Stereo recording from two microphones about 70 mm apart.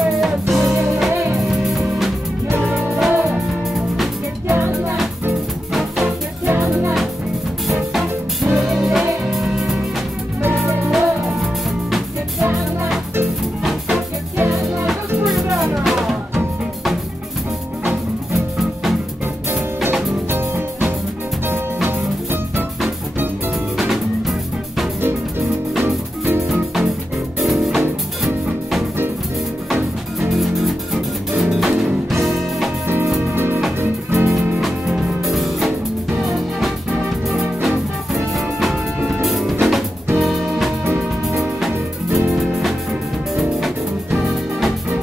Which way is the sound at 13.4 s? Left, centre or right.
Centre.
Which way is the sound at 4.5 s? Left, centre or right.
Right.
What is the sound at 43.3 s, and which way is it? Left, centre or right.
Music, centre.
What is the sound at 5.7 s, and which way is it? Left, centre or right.
Music, centre.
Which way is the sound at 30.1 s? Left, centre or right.
Centre.